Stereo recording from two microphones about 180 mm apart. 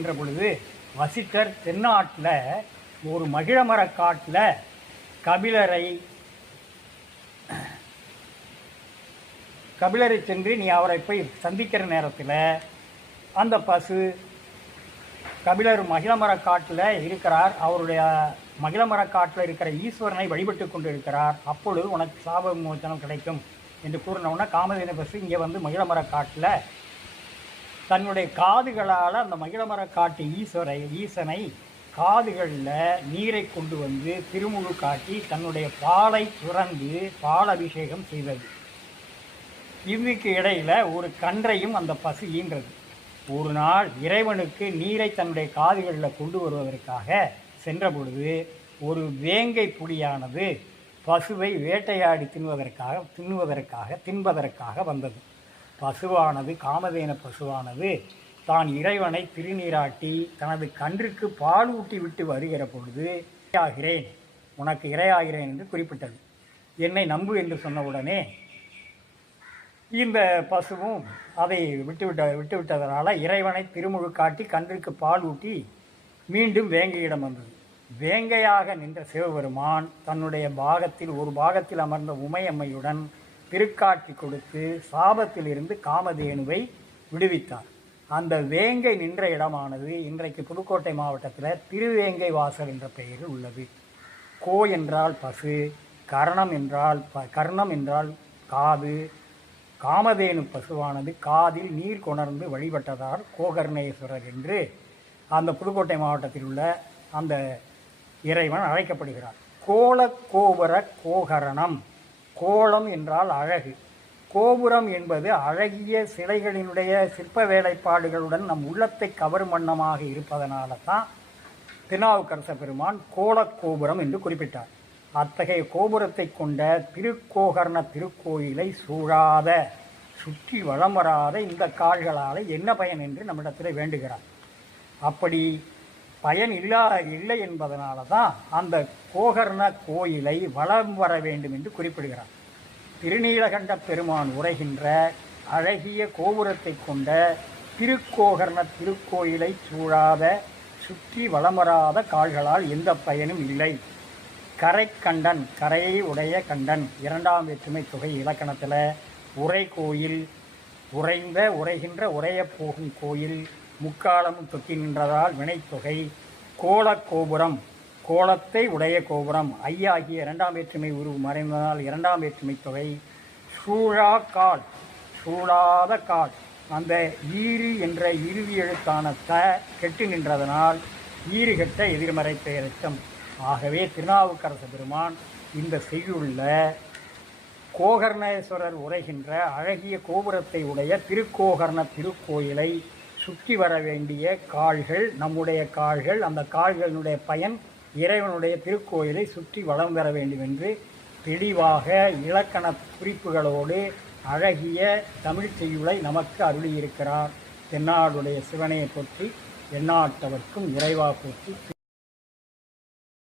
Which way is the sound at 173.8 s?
15° right (ahead or behind).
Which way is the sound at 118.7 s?
10° right (ahead or behind).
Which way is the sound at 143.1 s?
15° right (ahead or behind).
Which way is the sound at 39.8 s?
Centre (ahead or behind).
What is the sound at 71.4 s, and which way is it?
A man's voice, 15° right (ahead or behind).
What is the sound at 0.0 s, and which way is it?
A man's voice, 10° right (ahead or behind).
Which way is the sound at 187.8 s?
15° right (ahead or behind).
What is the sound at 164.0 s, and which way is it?
Speech, 15° right (ahead or behind).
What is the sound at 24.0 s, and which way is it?
Speech, 5° right (ahead or behind).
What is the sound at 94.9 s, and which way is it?
A man's voice, 15° right (ahead or behind).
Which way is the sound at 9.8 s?
15° right (ahead or behind).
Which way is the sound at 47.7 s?
5° right (ahead or behind).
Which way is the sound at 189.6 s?
15° right (ahead or behind).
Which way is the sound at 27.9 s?
5° right (ahead or behind).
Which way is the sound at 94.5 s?
15° right (ahead or behind).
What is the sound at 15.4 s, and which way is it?
A man's voice, 15° right (ahead or behind).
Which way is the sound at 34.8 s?
5° right (ahead or behind).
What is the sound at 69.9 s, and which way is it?
Speech, 15° right (ahead or behind).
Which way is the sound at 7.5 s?
15° right (ahead or behind).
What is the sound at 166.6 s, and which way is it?
A man's voice, 15° right (ahead or behind).